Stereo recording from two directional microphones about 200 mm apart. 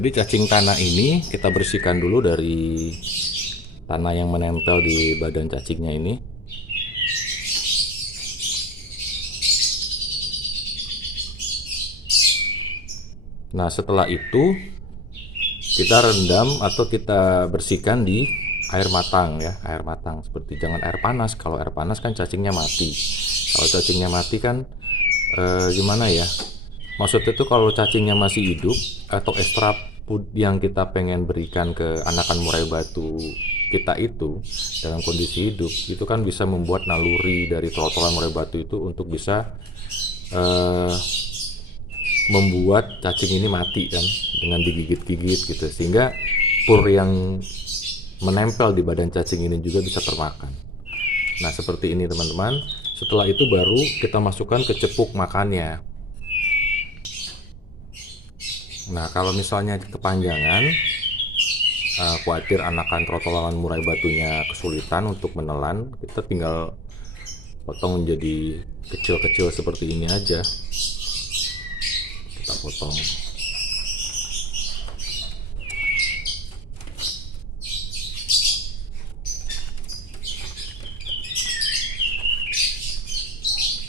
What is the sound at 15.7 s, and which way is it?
Speech, 25° left (ahead or behind).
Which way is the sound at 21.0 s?
25° left (ahead or behind).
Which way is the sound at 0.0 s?
35° left (ahead or behind).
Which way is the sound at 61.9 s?
20° left (ahead or behind).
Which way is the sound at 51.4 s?
15° left (ahead or behind).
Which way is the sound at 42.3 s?
25° left (ahead or behind).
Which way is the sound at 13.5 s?
20° left (ahead or behind).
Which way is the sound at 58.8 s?
15° left (ahead or behind).